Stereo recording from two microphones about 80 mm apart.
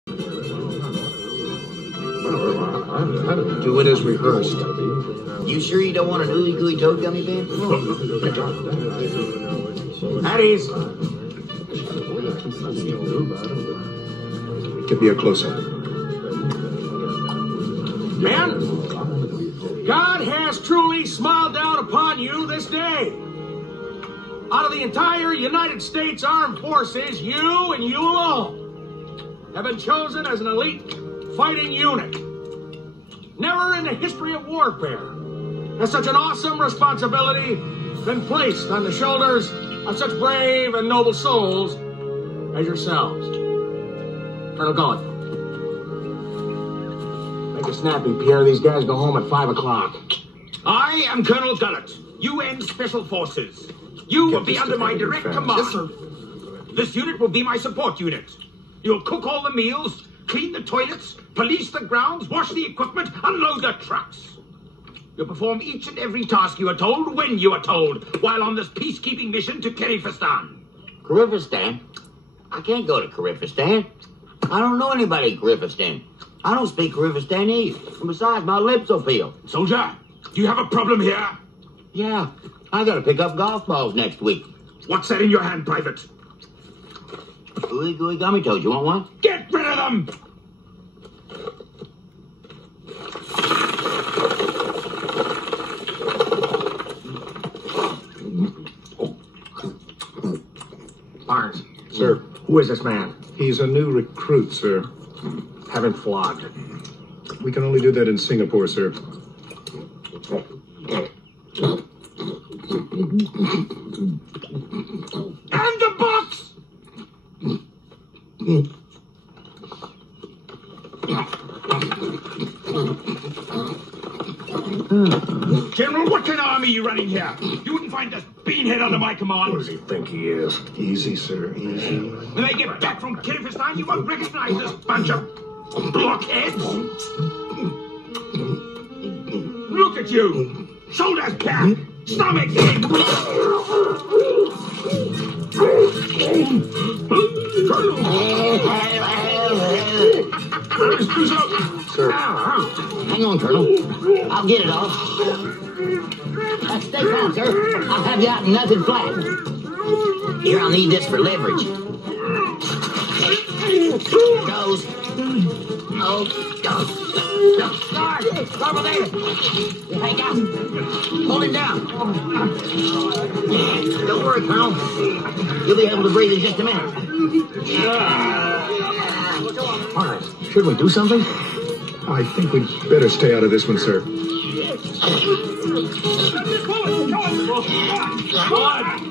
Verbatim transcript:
Do it as rehearsed. You sure you don't want an ooey gooey toad gummy bear? Hatties! Give me a close-up. Men, God has truly smiled down upon you this day. Out of the entire United States Armed Forces, you and you alone have been chosen as an elite fighting unit. Never in the history of warfare has such an awesome responsibility been placed on the shoulders of such brave and noble souls as yourselves. Colonel Gullet, make it snappy, Pierre. These guys go home at five o'clock. I am Colonel Gullet, U N Special Forces. You will be under my direct command. Yes, sir. This unit will be my support unit. You'll cook all the meals, clean the toilets, police the grounds, wash the equipment, unload the trucks. You'll perform each and every task you are told when you are told, while on this peacekeeping mission to Kyrgyzstan. Kyrgyzstan? I can't go to Kyrgyzstan. I don't know anybody in Kyrgyzstan. I don't speak Kyrgyzstanese. And besides, my lips will feel. Soldier, do you have a problem here? Yeah, I gotta pick up golf balls next week. What's that in your hand, Private? Ooey gooey gummy toad. You want one? Get rid of them! Barnes. Sir. Who is this man? He's a new recruit, sir. Have him flogged. We can only do that in Singapore, sir. And the box! General, what kind of army are you running here? You wouldn't find this beanhead under my command. What does he think he is? Easy, sir, easy. When they get back from Kyrgyzstan, you won't recognize this bunch of blockheads. Look at you! Shoulders back! Stomach in! Sir. Hang on, Colonel. I'll get it off. Uh, stay calm, sir. I'll have you out in nothing flat. Here, I'll need this for leverage. Here it goes. Oh, go. Guard! Over there! Hey, guys! Hold him down! Don't worry, Colonel. You'll be able to breathe in just a minute. All right. Should we do something? I think we'd better stay out of this one, sir. Come on!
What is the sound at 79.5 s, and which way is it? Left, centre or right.
Speech, right.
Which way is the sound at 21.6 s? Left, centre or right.
Right.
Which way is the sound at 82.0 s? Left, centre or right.
Right.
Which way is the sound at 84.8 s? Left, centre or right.
Right.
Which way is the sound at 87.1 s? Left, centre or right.
Right.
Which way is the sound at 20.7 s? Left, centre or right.
Left.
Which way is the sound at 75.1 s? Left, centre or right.
Right.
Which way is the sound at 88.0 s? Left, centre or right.
Right.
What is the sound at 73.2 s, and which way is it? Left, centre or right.
A man's voice, right.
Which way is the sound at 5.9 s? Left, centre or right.
Right.